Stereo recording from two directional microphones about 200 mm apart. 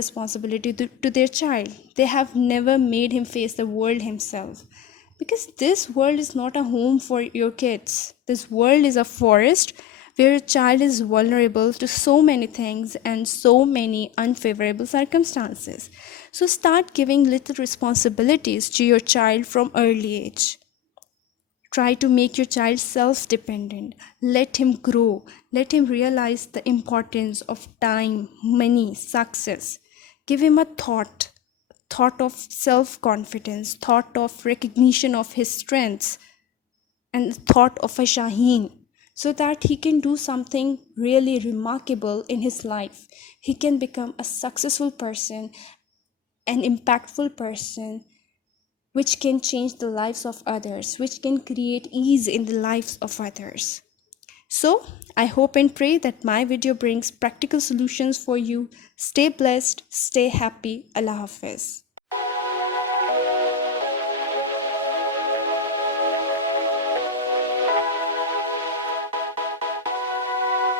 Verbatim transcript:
responsibility to, to their child. They have never made him face the world himself. Because this world is not a home for your kids. This world is a forest where a child is vulnerable to so many things and so many unfavorable circumstances. So start giving little responsibilities to your child from early age. Try to make your child self-dependent. Let him grow. Let him realize the importance of time, money, success. Give him a thought, thought of self-confidence, thought of recognition of his strengths, and thought of a Shaheen, so that he can do something really remarkable in his life. He can become a successful person, an impactful person, which can change the lives of others, which can create ease in the lives of others. So, I hope and pray that my video brings practical solutions for you. Stay blessed, stay happy. Allah Hafiz.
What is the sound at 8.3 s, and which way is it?
A woman's voice, 50° left (ahead or behind).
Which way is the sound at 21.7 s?
45° left (ahead or behind).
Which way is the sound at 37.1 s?
45° left (ahead or behind).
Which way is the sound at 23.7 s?
50° left (ahead or behind).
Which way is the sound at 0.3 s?
40° left (ahead or behind).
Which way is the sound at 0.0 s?
30° left (ahead or behind).